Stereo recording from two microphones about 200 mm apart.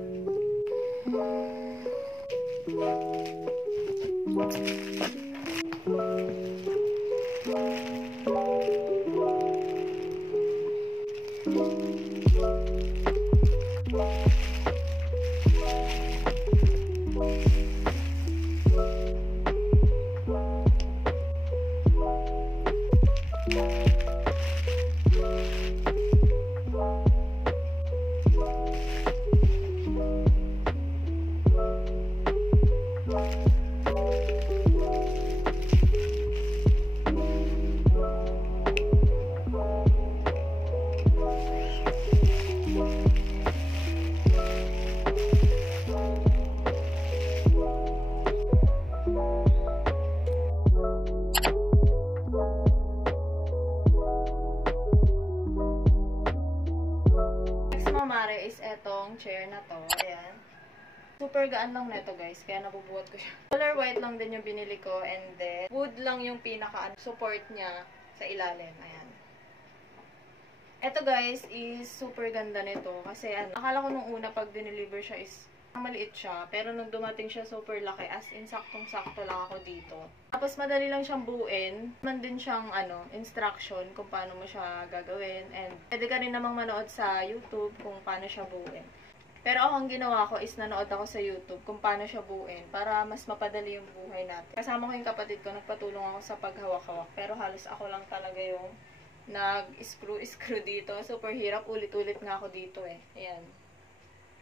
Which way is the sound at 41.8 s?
Centre (ahead or behind).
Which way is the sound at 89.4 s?
10° right (ahead or behind).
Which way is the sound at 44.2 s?
Centre (ahead or behind).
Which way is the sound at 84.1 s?
10° right (ahead or behind).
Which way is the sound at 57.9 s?
10° right (ahead or behind).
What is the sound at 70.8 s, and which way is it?
A woman's voice, 15° right (ahead or behind).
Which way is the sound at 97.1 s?
10° right (ahead or behind).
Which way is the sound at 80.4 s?
10° right (ahead or behind).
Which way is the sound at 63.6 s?
15° right (ahead or behind).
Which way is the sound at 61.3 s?
15° right (ahead or behind).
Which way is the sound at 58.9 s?
10° right (ahead or behind).